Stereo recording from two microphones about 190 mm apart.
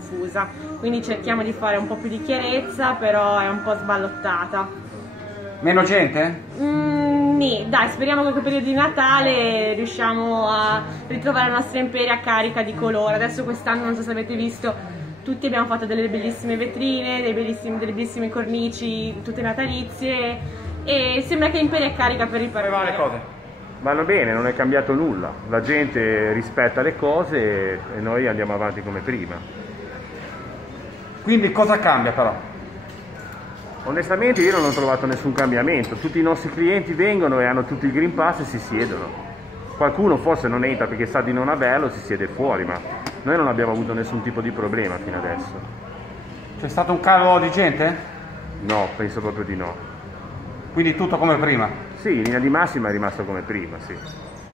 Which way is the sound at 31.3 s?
15° left (ahead or behind).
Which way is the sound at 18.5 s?
35° right (ahead or behind).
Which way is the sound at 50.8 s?
15° left (ahead or behind).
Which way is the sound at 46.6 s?
15° left (ahead or behind).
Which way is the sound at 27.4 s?
15° right (ahead or behind).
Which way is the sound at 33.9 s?
10° right (ahead or behind).